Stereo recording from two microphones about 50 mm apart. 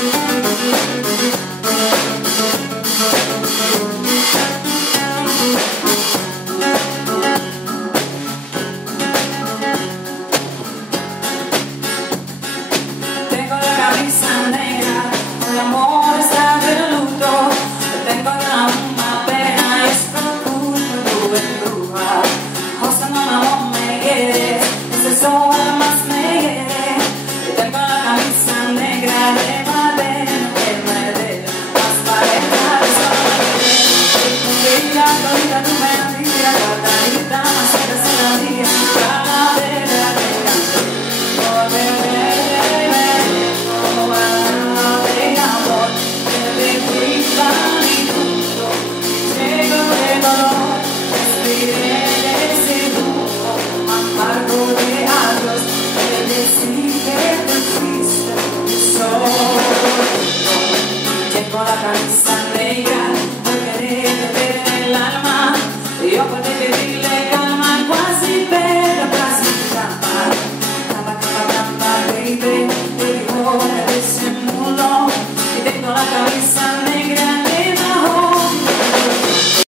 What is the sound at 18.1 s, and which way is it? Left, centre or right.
Music, centre.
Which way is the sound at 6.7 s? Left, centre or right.
Centre.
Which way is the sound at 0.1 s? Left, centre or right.
Left.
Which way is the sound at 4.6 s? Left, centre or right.
Left.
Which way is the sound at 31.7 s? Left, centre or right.
Centre.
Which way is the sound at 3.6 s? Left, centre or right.
Left.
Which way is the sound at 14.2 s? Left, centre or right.
Left.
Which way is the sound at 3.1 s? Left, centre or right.
Left.